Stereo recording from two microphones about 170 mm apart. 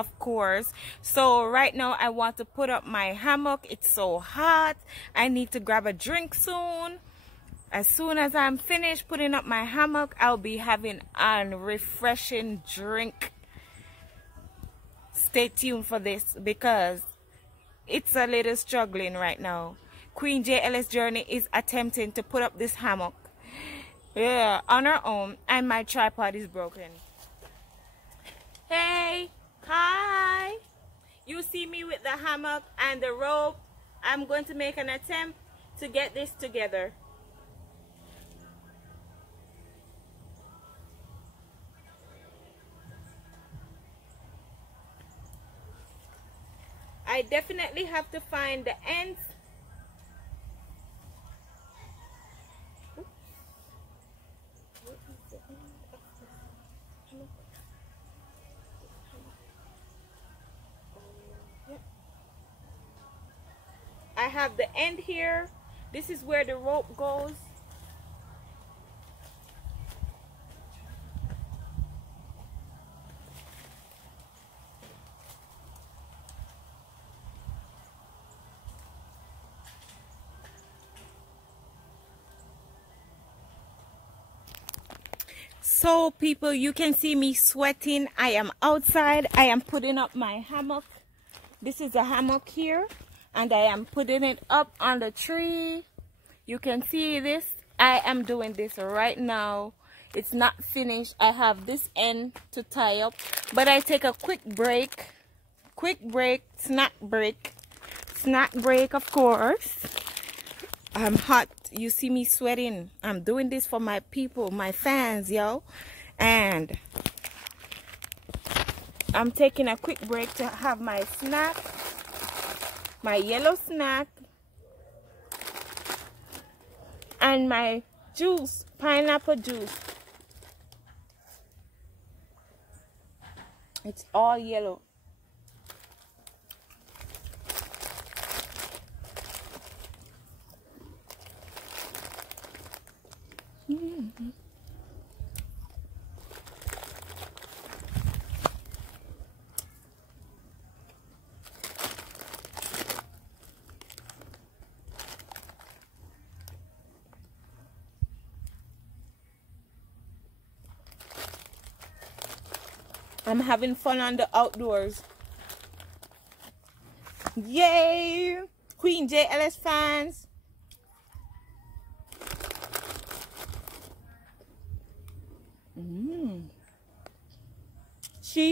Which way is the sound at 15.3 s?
5° left (ahead or behind).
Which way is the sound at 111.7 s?
Centre (ahead or behind).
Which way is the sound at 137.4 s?
5° right (ahead or behind).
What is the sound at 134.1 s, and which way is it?
Speech, 10° right (ahead or behind).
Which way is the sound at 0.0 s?
Centre (ahead or behind).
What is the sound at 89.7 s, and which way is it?
Speech, 25° right (ahead or behind).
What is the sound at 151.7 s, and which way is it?
Crumpling, 5° left (ahead or behind).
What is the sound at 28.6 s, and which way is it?
Child singing, centre (ahead or behind).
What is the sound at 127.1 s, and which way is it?
A woman's voice, 10° right (ahead or behind).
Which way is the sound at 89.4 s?
10° left (ahead or behind).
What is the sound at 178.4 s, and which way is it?
Speech, 10° right (ahead or behind).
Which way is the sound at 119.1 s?
5° right (ahead or behind).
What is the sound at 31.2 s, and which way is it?
A woman's voice, centre (ahead or behind).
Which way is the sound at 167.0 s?
15° right (ahead or behind).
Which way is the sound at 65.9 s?
Centre (ahead or behind).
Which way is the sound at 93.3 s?
35° right (ahead or behind).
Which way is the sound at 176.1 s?
10° right (ahead or behind).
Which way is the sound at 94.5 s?
15° right (ahead or behind).